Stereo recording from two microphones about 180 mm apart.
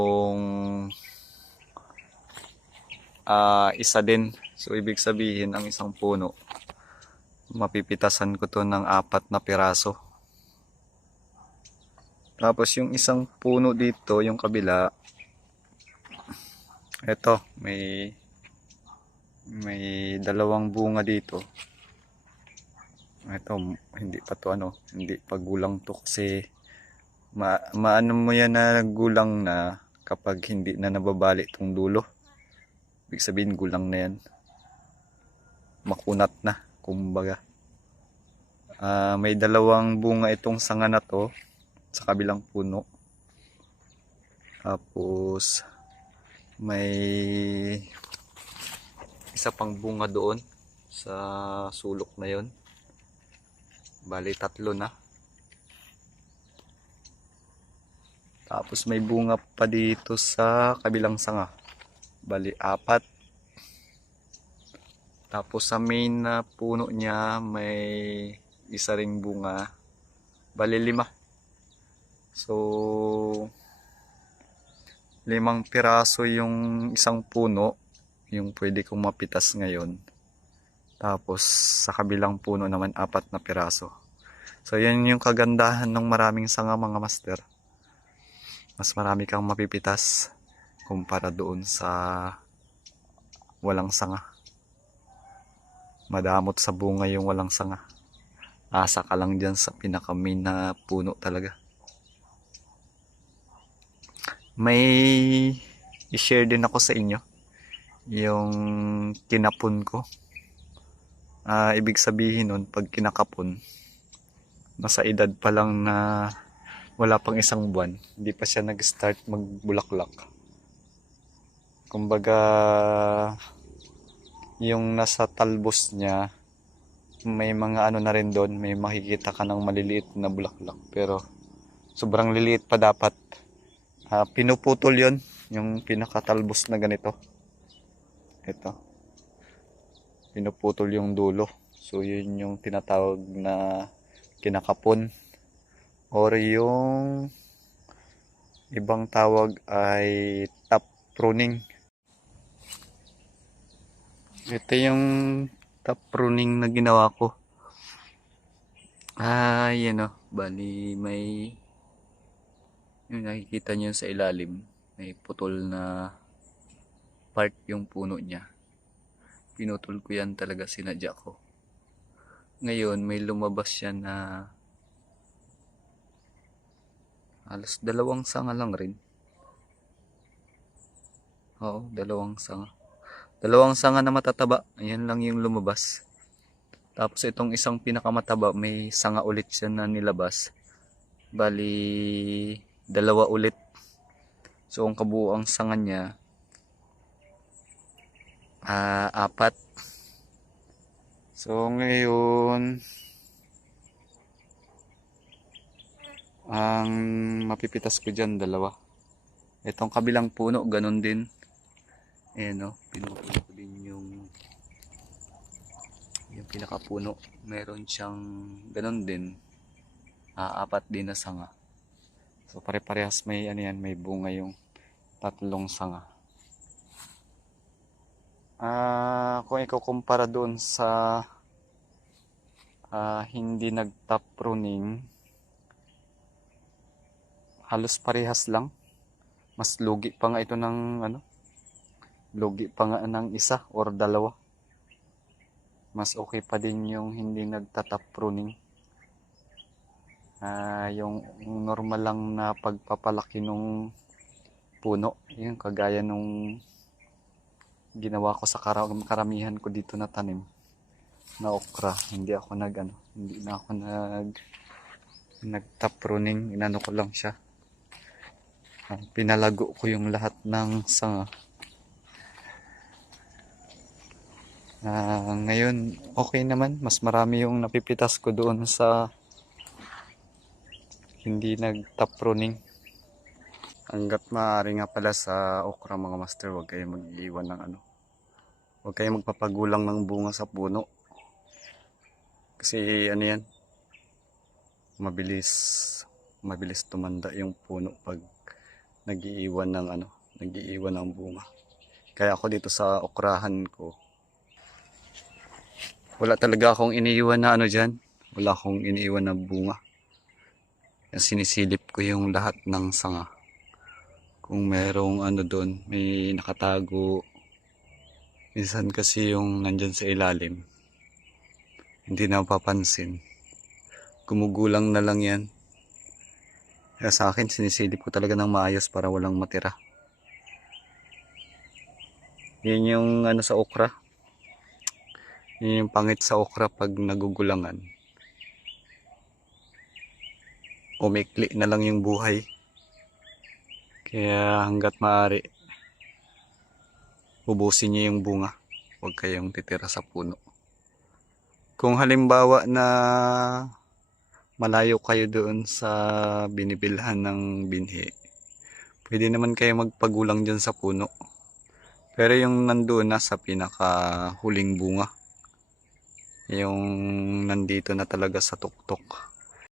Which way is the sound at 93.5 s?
15° right (ahead or behind).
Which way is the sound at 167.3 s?
Centre (ahead or behind).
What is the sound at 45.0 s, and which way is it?
Speech, 20° right (ahead or behind).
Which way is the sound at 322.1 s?
15° right (ahead or behind).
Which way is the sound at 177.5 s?
5° right (ahead or behind).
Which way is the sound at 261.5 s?
15° right (ahead or behind).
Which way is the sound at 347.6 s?
25° right (ahead or behind).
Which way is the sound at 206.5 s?
10° right (ahead or behind).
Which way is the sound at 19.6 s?
5° right (ahead or behind).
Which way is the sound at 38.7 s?
25° right (ahead or behind).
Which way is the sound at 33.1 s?
15° right (ahead or behind).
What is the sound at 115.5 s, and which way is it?
Speech, 25° right (ahead or behind).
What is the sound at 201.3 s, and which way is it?
Speech, 10° right (ahead or behind).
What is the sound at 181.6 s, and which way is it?
Speech, 5° right (ahead or behind).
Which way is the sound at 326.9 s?
15° right (ahead or behind).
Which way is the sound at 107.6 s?
15° right (ahead or behind).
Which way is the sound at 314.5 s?
20° right (ahead or behind).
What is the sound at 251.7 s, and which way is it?
Speech, 20° right (ahead or behind).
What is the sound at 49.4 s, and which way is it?
Speech, centre (ahead or behind).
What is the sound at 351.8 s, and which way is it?
Speech, 10° right (ahead or behind).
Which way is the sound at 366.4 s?
10° right (ahead or behind).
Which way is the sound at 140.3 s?
10° right (ahead or behind).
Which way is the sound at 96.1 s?
15° right (ahead or behind).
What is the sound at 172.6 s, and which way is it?
Speech, 5° right (ahead or behind).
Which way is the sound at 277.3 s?
10° right (ahead or behind).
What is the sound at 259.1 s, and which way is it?
Speech, 20° right (ahead or behind).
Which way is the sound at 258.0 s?
25° right (ahead or behind).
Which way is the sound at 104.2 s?
15° right (ahead or behind).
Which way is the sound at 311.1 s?
5° right (ahead or behind).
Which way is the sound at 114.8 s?
25° right (ahead or behind).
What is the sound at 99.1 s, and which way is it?
Speech, 15° right (ahead or behind).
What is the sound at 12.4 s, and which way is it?
Speech, 10° right (ahead or behind).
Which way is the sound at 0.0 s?
Centre (ahead or behind).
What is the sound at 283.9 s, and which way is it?
Speech, 15° right (ahead or behind).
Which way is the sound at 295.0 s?
15° right (ahead or behind).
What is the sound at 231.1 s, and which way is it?
Speech, 15° right (ahead or behind).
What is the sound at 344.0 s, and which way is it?
Speech, 25° right (ahead or behind).